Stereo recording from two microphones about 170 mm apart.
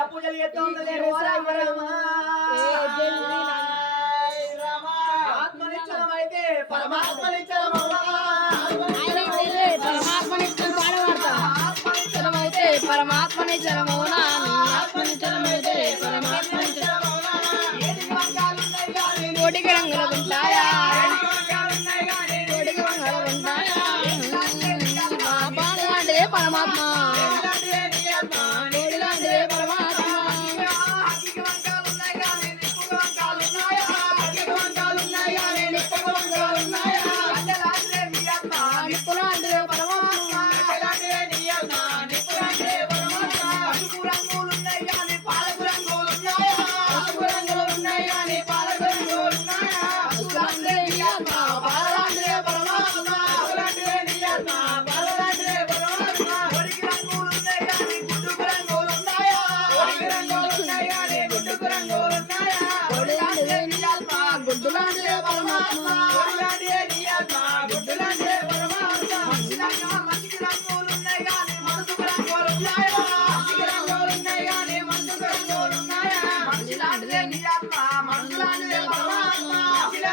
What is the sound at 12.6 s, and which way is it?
Music, centre (ahead or behind).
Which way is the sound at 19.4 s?
5° left (ahead or behind).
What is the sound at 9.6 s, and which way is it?
Music, centre (ahead or behind).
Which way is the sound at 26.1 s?
10° left (ahead or behind).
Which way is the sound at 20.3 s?
5° left (ahead or behind).